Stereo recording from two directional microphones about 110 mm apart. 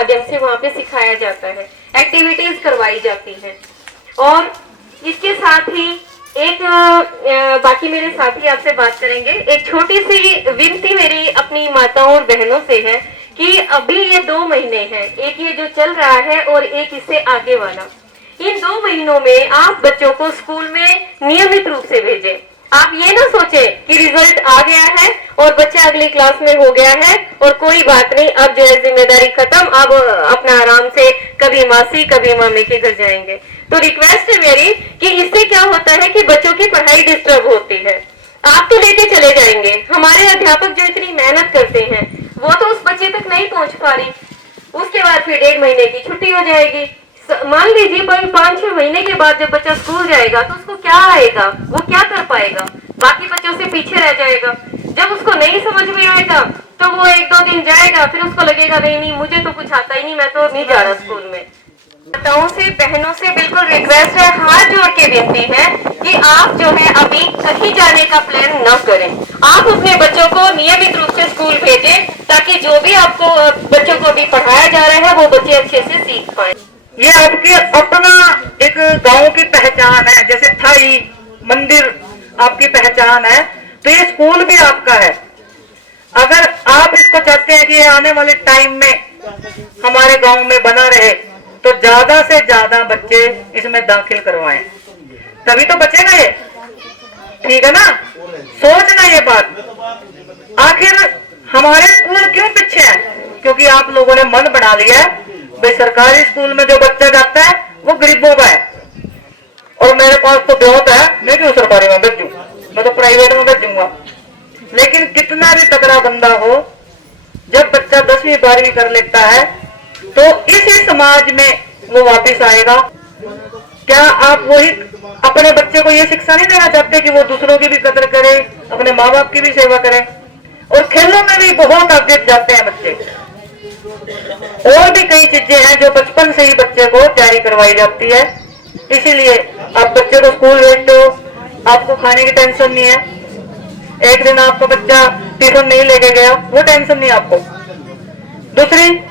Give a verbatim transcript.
माध्यम से वहाँ पे सिखाया जाता है, एक्टिविटीज करवाई जाती हैं। और इसके साथ ही एक आ, बाकी मेरे साथी आपसे बात करेंगे। एक छोटी सी विनती मेरी अपनी माताओं और बहनों से है कि अभी ये दो महीने हैं, एक ये जो चल रहा है और एक इससे आगे वाला, इन दो महीनों में आप बच्चों को स्कूल में नियमित रूप से भेजें। आप ये ना सोचें कि रिजल्ट आ गया है और बच्चा अगली क्लास में हो गया है और कोई बात नहीं, अब जो है जिम्मेदारी खत्म, अब अपना आराम से कभी मासी कभी मामे के घर जाएंगे। तो रिक्वेस्ट है मेरी कि इससे क्या होता है कि बच्चों की पढ़ाई डिस्टर्ब होती है। आप तो लेके चले जाएंगे, हमारे अध्यापक जो इतनी मेहनत करते हैं वो तो उस बच्चे तक नहीं पहुंच पा रही, उसके बाद फिर डेढ़ महीने की छुट्टी हो जाएगी। मान लीजिए पाँच छह महीने के बाद जब बच्चा स्कूल जाएगा तो उसको क्या आएगा, वो क्या कर पाएगा, बाकी बच्चों से पीछे रह जाएगा। जब उसको नहीं समझ में आएगा तो वो एक दो दिन जाएगा, फिर उसको लगेगा नहीं नहीं मुझे तो कुछ आता ही नहीं, मैं तो नहीं जा रहा स्कूल में। माताओं से बहनों से बिल्कुल रिक्वेस्ट है, हाथ जोड़ के विनती है कि आप जो है अभी कहीं जाने का प्लान न करें। आप अपने बच्चों को नियमित रूप से स्कूल भेजें ताकि जो भी आपको बच्चों को अभी पढ़ाया जा रहा है वो बच्चे अच्छे से सीख पाए। ये आपके अपना एक गांव की पहचान है, जैसे थाई मंदिर आपकी पहचान है, तो ये स्कूल भी आपका है। अगर आप इसको चाहते हैं कि ये आने वाले टाइम में हमारे गांव में बना रहे तो ज्यादा से ज्यादा बच्चे इसमें दाखिल करवाएं, तभी तो बचेगा ये, ठीक है ना। सोचना ये बात, आखिर हमारे स्कूल क्यों पीछे है, क्योंकि आप लोगों ने मन बना लिया भाई सरकारी स्कूल में जो बच्चा जाता है वो गरीबों का है, और मेरे पास तो बहुत है, मैं क्यों सरकारी में भेजूं, मैं तो प्राइवेट में भेजूंगा। लेकिन कितना भी तगड़ा बंदा हो, जब बच्चा दसवीं बारहवीं कर लेता है तो इसी समाज में वो वापस आएगा। क्या आप वही अपने बच्चे को ये शिक्षा नहीं देना चाहते कि वो दूसरों की भी कदर करे, अपने माँ बाप की भी सेवा करे, और खेलों में भी बहुत आगे जाते हैं बच्चे। और भी कई चीजें हैं जो बचपन से ही बच्चे को तैयारी करवाई जाती है। इसीलिए आप बच्चे को स्कूल भेजते हो, आपको खाने की टेंशन नहीं है। एक दिन आपका बच्चा टिफिन नहीं लेके गया, वो टेंशन नहीं आपको। दूसरी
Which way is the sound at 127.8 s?
35° left (ahead or behind).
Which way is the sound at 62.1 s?
30° left (ahead or behind).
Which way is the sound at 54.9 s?
25° right (ahead or behind).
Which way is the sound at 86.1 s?
25° left (ahead or behind).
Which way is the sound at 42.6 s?
35° left (ahead or behind).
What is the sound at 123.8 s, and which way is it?
A man's voice, 30° left (ahead or behind).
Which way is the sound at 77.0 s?
30° left (ahead or behind).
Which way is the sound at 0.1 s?
40° left (ahead or behind).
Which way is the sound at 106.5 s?
25° left (ahead or behind).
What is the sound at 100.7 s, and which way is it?
A woman's voice, 30° left (ahead or behind).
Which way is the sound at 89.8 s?
25° left (ahead or behind).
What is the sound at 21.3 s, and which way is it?
A woman's voice, 30° left (ahead or behind).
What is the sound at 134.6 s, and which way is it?
A man's voice, 35° left (ahead or behind).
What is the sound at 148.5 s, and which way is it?
A man's voice, 30° left (ahead or behind).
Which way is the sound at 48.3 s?
5° right (ahead or behind).